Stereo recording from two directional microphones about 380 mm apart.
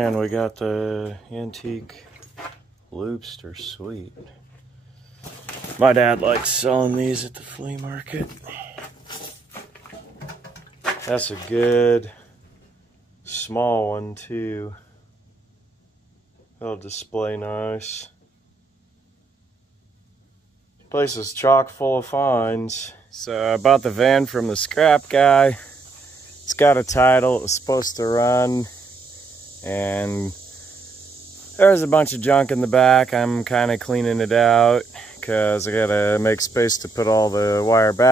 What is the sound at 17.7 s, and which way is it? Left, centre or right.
Speech, centre.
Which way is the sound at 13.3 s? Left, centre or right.
Centre.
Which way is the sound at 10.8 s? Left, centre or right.
Centre.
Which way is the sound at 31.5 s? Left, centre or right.
Centre.